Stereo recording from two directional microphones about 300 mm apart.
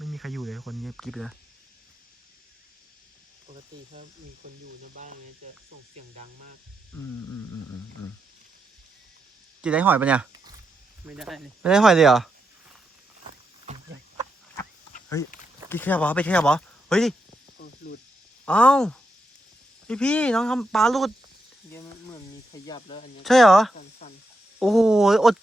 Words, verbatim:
ไม่มีใครอยู่เลยคนเงียบกริบนะปกติถ้ามีคนอยู่ในบ้านนี้จะส่งเสียงดังมากอืมอืมอืมอืมอืมกินได้หอยปะเนี่ยไม่ได้เลยไม่ได้หอยเลยเหรอเฮ้ยกินแค่บอไปแค่บอเฮ้ยหลุดเอ้าพี่พี่น้องทำปลาหลุดเดี๋ยวมันเหมือนมีขยับแล้วอันนี้ใช่เหรอโอ้โหอด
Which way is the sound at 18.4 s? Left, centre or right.
Centre.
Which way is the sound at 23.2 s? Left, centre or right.
Centre.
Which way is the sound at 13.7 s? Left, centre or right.
Centre.